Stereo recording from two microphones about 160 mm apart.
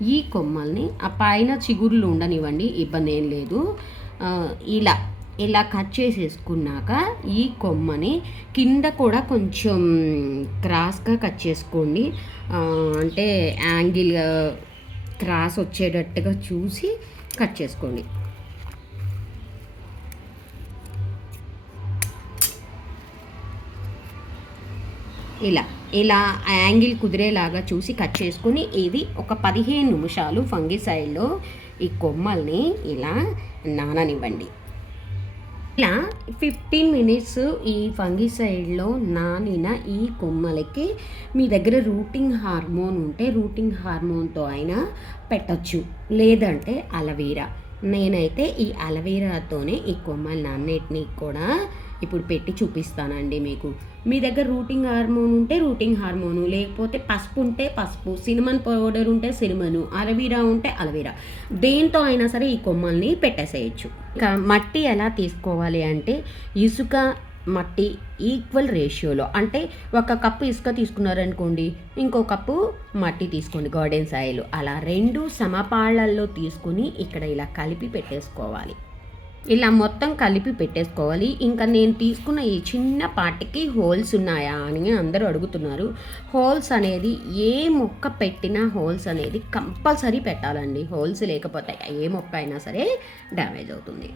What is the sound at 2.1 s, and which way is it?
Speech, 50° left (ahead or behind).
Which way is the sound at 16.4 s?
60° left (ahead or behind).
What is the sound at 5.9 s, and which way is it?
Speech, 45° left (ahead or behind).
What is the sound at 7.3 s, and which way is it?
Speech, 45° left (ahead or behind).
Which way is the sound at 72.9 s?
5° right (ahead or behind).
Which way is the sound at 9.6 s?
10° right (ahead or behind).